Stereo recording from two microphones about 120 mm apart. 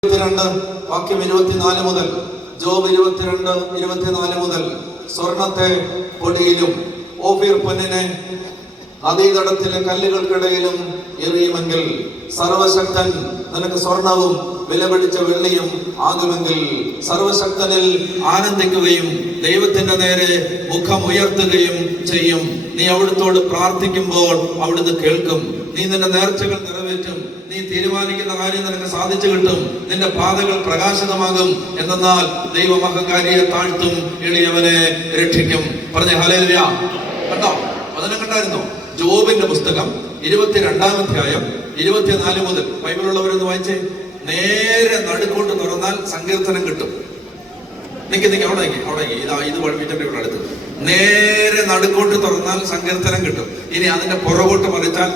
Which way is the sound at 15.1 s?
20° right (ahead or behind).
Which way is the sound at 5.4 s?
10° left (ahead or behind).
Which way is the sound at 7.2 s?
5° left (ahead or behind).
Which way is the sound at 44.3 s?
Centre (ahead or behind).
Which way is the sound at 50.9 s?
5° right (ahead or behind).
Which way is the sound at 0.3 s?
10° left (ahead or behind).